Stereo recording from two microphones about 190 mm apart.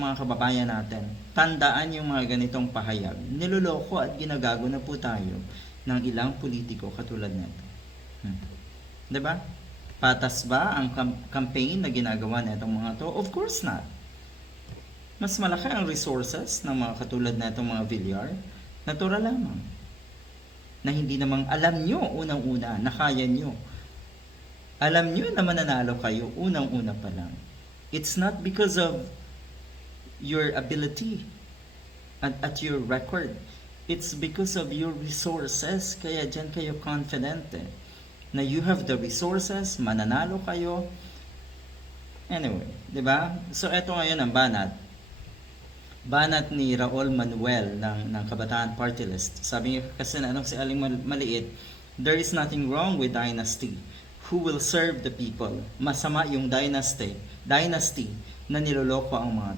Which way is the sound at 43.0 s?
20° right (ahead or behind).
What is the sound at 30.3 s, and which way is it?
Speech, 20° right (ahead or behind).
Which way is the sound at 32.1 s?
20° right (ahead or behind).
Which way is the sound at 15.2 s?
15° right (ahead or behind).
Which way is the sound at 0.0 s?
20° right (ahead or behind).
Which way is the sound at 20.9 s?
20° right (ahead or behind).